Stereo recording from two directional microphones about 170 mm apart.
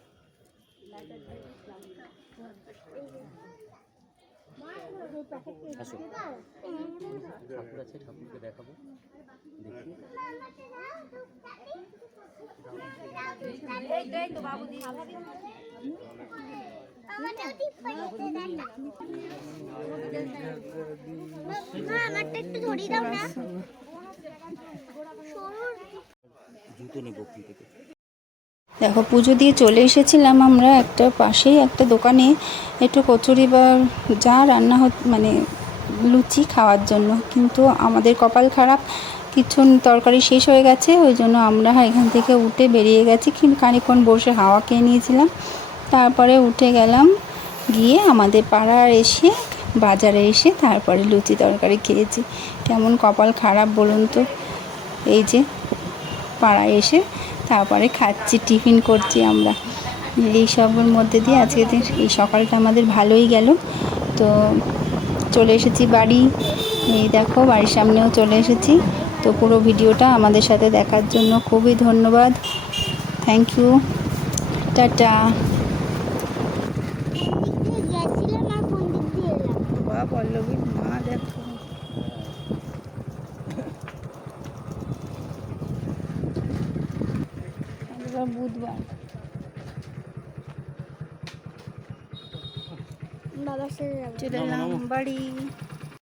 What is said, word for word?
আসো ঠাকুর আছে, ঠাকুরকে দেখাবো, দেখি জুতো নেবো থেকে। দেখো পুজো দিয়ে চলে এসেছিলাম আমরা একটা পাশেই একটা দোকানে একটু কচুরি বা যা রান্না মানে লুচি খাওয়ার জন্য, কিন্তু আমাদের কপাল খারাপ, কিছু তরকারি শেষ হয়ে গেছে, ওই জন্য আমরা এখান থেকে উঠে বেরিয়ে গেছি। কিন্তু খানিকক্ষণ বসে হাওয়া খেয়ে নিয়েছিলাম, তারপরে উঠে গেলাম, গিয়ে আমাদের পাড়ার এসে বাজারে এসে তারপরে লুচি তরকারি খেয়েছি। কেমন কপাল খারাপ বলুন তো, এই যে পাড়ায় এসে তারপরে খাচ্ছি, টিফিন করছি আমরা। এই সবের মধ্যে দিয়ে আজকে এই সকালটা আমাদের ভালোই গেল। তো চলে এসেছি বাড়ি, এই দেখো বাড়ির সামনেও চলে এসেছি। তো পুরো ভিডিওটা আমাদের সাথে দেখার জন্য খুবই ধন্যবাদ, থ্যাংক ইউ, টাটা। পল্লবী মা দেখো বুধবার বাবার সাথে চলে এলাম বাড়ি।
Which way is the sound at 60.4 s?
30° left (ahead or behind).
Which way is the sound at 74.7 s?
35° left (ahead or behind).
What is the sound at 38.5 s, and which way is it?
Speech, 30° left (ahead or behind).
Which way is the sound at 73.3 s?
35° left (ahead or behind).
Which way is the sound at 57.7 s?
35° left (ahead or behind).